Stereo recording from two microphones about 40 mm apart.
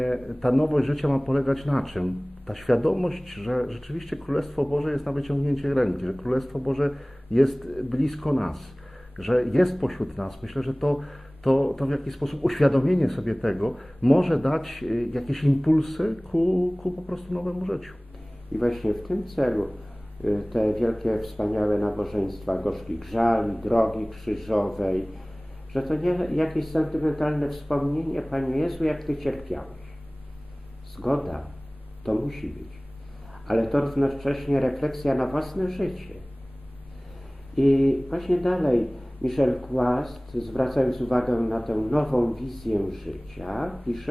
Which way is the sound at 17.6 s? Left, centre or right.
Centre.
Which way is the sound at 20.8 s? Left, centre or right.
Centre.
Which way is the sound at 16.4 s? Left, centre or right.
Left.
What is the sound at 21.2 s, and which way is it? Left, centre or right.
Speech, centre.